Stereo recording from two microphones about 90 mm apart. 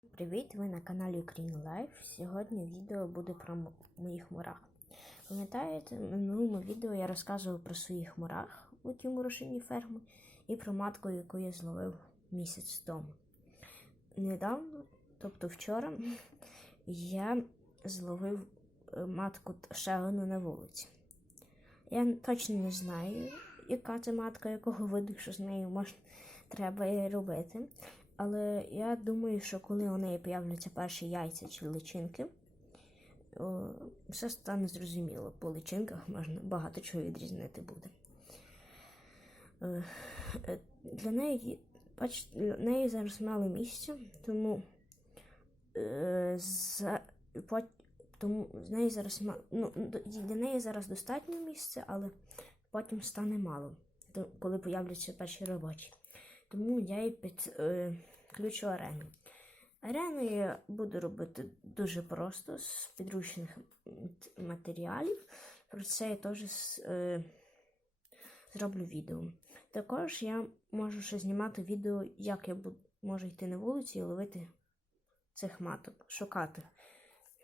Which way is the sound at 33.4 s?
5° right (ahead or behind).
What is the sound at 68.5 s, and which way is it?
Speech, 10° left (ahead or behind).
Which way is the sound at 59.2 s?
15° left (ahead or behind).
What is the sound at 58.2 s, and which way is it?
Speech, 5° left (ahead or behind).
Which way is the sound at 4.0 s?
Centre (ahead or behind).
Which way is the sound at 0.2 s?
10° left (ahead or behind).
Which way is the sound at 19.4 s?
5° left (ahead or behind).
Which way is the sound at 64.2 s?
5° left (ahead or behind).